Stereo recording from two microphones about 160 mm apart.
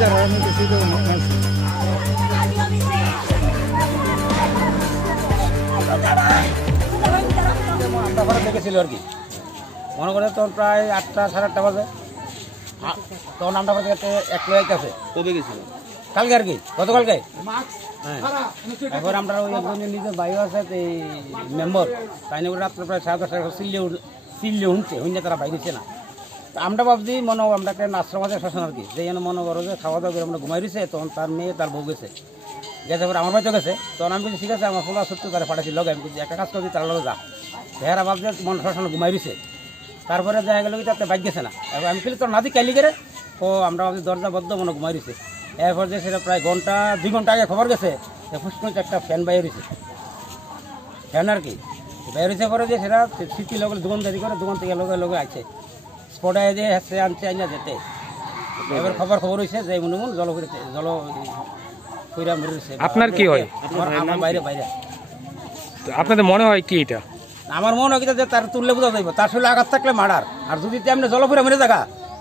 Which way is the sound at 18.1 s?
30° right (ahead or behind).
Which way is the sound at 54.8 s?
5° right (ahead or behind).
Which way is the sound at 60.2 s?
20° right (ahead or behind).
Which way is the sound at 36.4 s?
10° right (ahead or behind).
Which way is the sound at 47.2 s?
30° right (ahead or behind).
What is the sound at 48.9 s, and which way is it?
Speech, 10° right (ahead or behind).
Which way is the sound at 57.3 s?
25° right (ahead or behind).